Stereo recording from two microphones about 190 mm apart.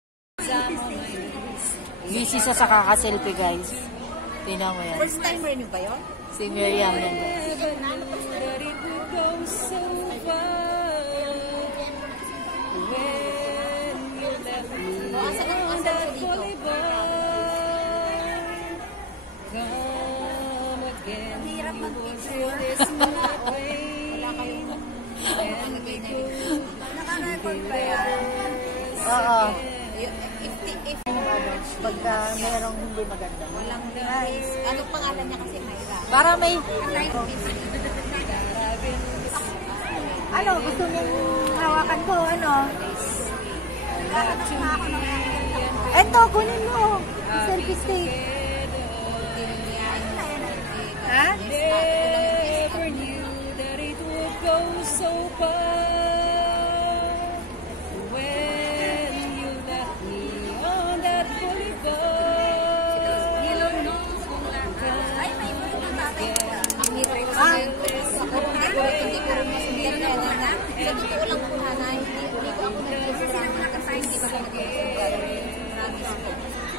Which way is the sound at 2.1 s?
30° left (ahead or behind).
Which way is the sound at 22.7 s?
30° left (ahead or behind).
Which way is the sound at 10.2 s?
50° left (ahead or behind).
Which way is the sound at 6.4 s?
30° left (ahead or behind).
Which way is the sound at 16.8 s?
45° left (ahead or behind).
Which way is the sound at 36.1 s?
20° left (ahead or behind).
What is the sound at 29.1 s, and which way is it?
Speech, 20° left (ahead or behind).